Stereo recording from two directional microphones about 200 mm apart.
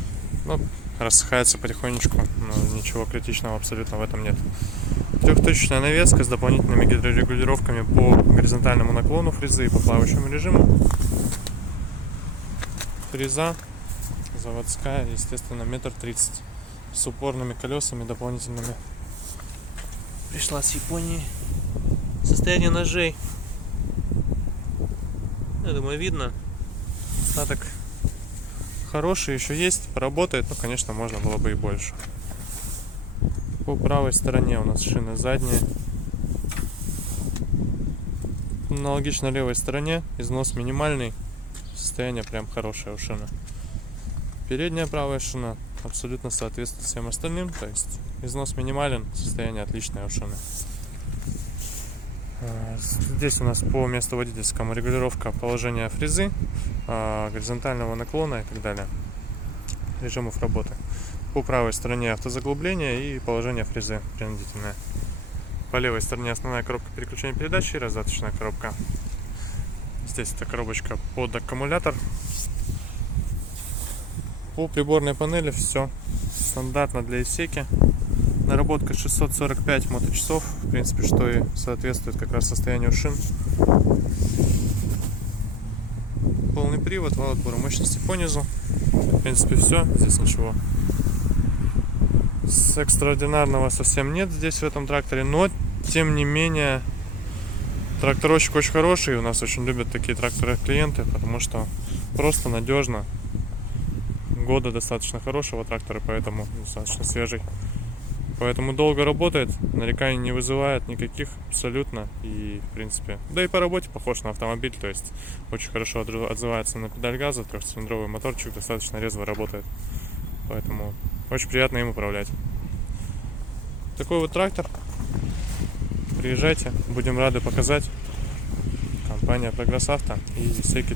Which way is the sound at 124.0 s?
Centre (ahead or behind).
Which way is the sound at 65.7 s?
10° left (ahead or behind).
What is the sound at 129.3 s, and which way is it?
Speech, 10° right (ahead or behind).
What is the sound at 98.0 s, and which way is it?
Speech, centre (ahead or behind).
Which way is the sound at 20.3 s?
5° left (ahead or behind).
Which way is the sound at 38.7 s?
5° right (ahead or behind).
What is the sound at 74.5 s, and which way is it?
Speech, 20° right (ahead or behind).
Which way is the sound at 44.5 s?
5° right (ahead or behind).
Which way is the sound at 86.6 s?
5° left (ahead or behind).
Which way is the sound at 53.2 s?
10° left (ahead or behind).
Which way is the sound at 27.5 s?
10° left (ahead or behind).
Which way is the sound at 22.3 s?
Centre (ahead or behind).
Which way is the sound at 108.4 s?
10° right (ahead or behind).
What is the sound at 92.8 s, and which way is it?
Speech, 15° right (ahead or behind).